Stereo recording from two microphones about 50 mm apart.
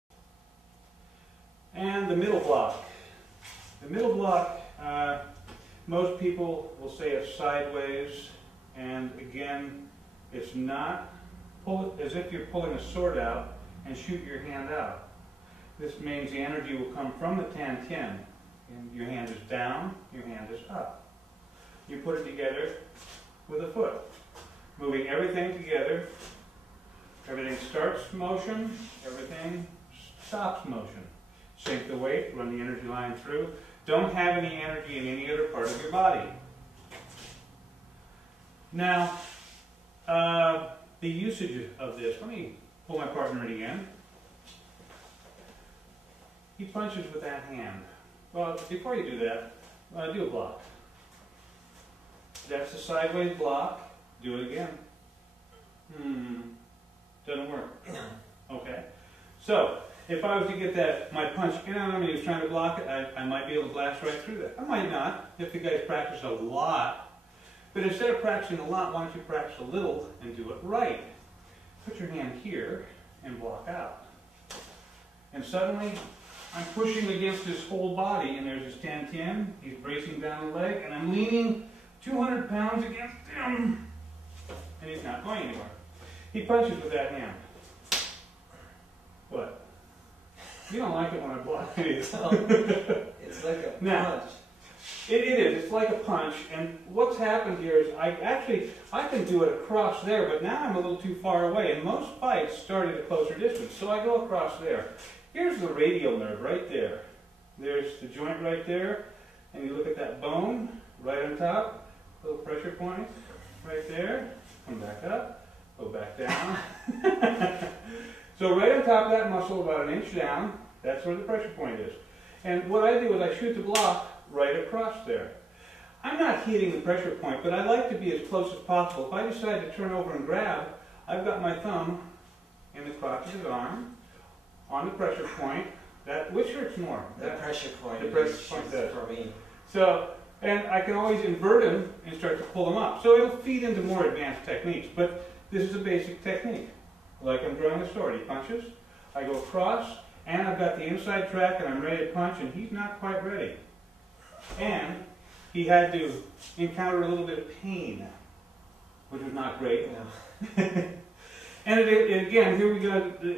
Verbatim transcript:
And the middle block. The middle block, uh, most people will say it's sideways, and again, it's not. Pull it as if you're pulling a sword out and shoot your hand out. This means the energy will come from the tan tien, and your hand is down, your hand is up. You put it together with a foot, moving everything together. Everything starts motion, everything stops motion. Sink the weight, run the energy line through. Don't have any energy in any other part of your body. Now, uh, the usage of this, let me pull my partner in again. He punches with that hand. Well, before you do that, uh, do a block. That's a sideways block. Do it again. Hmm. Doesn't work. Okay. So, if I was to get that, my punch in on him and he was trying to block it, I, I might be able to blast right through that. I might not, if the guy's practiced a lot. But instead of practicing a lot, why don't you practice a little and do it right? Put your hand here and block out. And suddenly, I'm pushing against his whole body, and there's his tan tien. He's bracing down the leg, and I'm leaning two hundred pounds against him, and he's not going anywhere. He punches with that hand. What? You don't like it when I block it. It's like a punch. Now, it, it is. It's like a punch, and what's happened here is I actually, I can do it across there, but now I'm a little too far away, and most fights start at a closer distance, so I go across there. Here's the radial nerve right there. There's the joint right there, and you look at that bone right on top, little pressure point right there. Come back up, go back down. So right on top of that muscle, about an inch down, that's where the pressure point is. And what I do is I shoot the block right across there. I'm not hitting the pressure point, but I like to be as close as possible. If I decide to turn over and grab, I've got my thumb in the crotch of his arm, on the pressure point. That which hurts more? The that, pressure point. The pressure point does. For me. So, and I can always invert him and start to pull him up. So it'll feed into more advanced techniques, but this is a basic technique. Like I'm drawing a sword. He punches, I go across, and I've got the inside track, and I'm ready to punch, and he's not quite ready. And he had to encounter a little bit of pain, which was not great. No. And it, it, again, here we go.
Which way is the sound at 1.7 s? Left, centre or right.
Centre.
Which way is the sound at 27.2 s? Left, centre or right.
Centre.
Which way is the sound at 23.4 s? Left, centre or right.
Centre.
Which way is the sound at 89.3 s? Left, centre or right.
Centre.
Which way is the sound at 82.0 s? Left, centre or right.
Centre.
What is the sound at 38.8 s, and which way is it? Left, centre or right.
Speech, centre.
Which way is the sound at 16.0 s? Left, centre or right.
Centre.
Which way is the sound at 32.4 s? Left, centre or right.
Centre.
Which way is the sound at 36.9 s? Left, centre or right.
Centre.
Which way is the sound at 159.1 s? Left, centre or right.
Centre.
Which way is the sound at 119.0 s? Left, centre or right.
Centre.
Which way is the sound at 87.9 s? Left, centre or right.
Centre.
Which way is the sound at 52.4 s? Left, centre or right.
Centre.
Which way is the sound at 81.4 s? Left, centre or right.
Right.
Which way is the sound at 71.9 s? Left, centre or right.
Centre.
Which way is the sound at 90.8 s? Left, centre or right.
Centre.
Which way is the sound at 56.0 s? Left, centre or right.
Centre.